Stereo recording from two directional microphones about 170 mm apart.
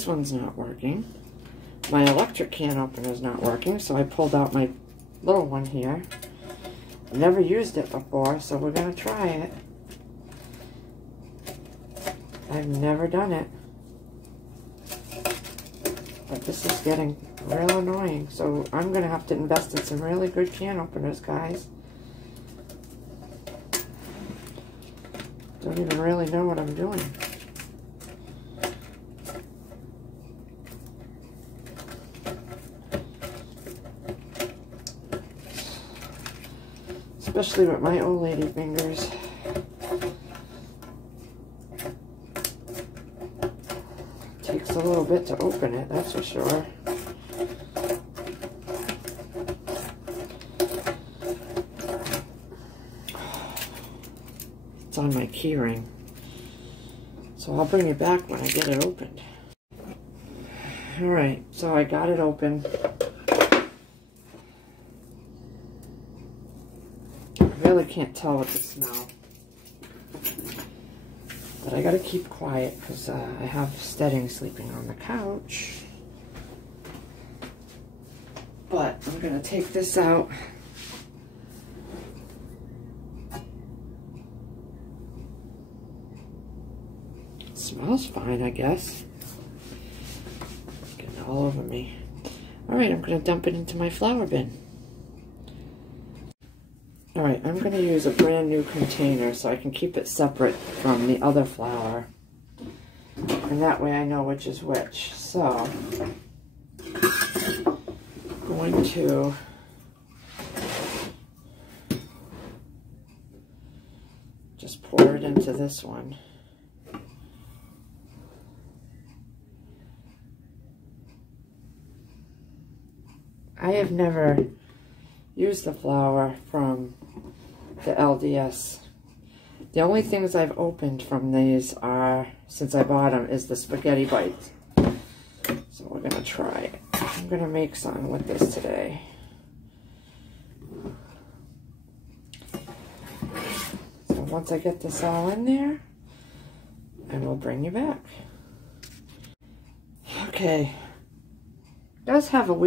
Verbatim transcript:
This one's not working. My electric can opener is not working, so I pulled out my little one here. Never used it before, so we're going to try it. I've never done it. But this is getting real annoying, so I'm going to have to invest in some really good can openers, guys. Don't even really know what I'm doing. Especially with my old lady fingers. Takes a little bit to open it, that's for sure. It's on my key ring. So I'll bring it back when I get it opened. Alright, so I got it open. I really can't tell with the smell. But I gotta keep quiet because uh, I have Stedding sleeping on the couch. But I'm gonna take this out. It smells fine, I guess. It's getting all over me. Alright, I'm gonna dump it into my flower bin. Alright, I'm going to use a brand new container so I can keep it separate from the other flour. And that way I know which is which. So, I'm going to just pour it into this one. I have never used the flour from the L D S. The only things I've opened from these are, since I bought them, is the spaghetti bites. So we're going to try it. I'm going to make some with this today. So once I get this all in there, I will bring you back. Okay. It does have a weird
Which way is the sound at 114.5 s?
30° right (ahead or behind).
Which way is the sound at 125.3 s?
30° right (ahead or behind).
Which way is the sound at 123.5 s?
5° right (ahead or behind).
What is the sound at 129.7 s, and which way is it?
Speech, 30° right (ahead or behind).